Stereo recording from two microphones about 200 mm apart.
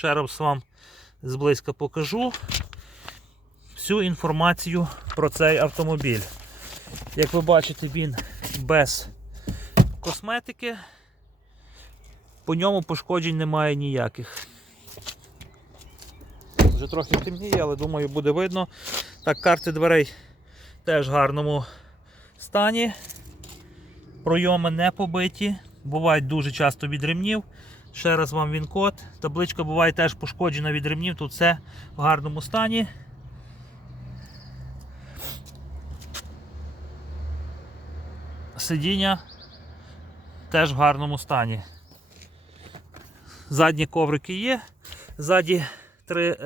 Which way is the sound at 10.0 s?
Centre (ahead or behind).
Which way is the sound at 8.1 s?
45° right (ahead or behind).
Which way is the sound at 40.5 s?
5° right (ahead or behind).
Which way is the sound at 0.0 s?
5° right (ahead or behind).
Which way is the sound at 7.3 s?
25° right (ahead or behind).